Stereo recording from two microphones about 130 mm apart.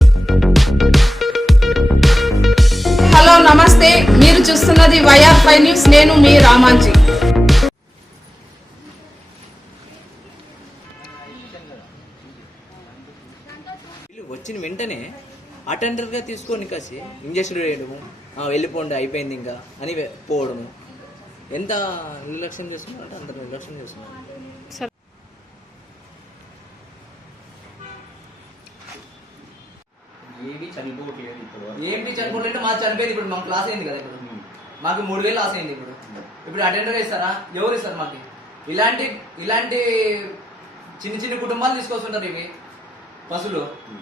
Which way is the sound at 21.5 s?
90° left.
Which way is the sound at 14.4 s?
65° left (ahead or behind).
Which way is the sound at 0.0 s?
Centre (ahead or behind).